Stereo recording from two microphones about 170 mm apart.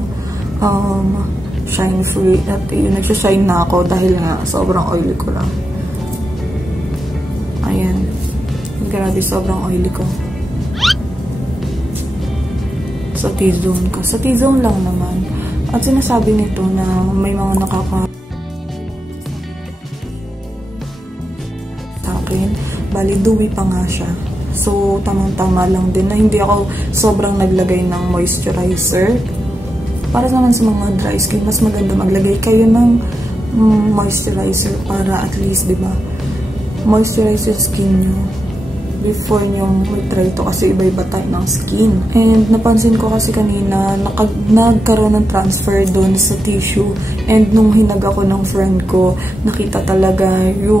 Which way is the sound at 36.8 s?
20° right (ahead or behind).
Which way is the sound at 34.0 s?
15° right (ahead or behind).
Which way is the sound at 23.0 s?
15° right (ahead or behind).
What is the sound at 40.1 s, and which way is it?
A woman's voice, 20° right (ahead or behind).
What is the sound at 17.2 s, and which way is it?
Music, 15° right (ahead or behind).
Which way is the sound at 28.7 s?
15° right (ahead or behind).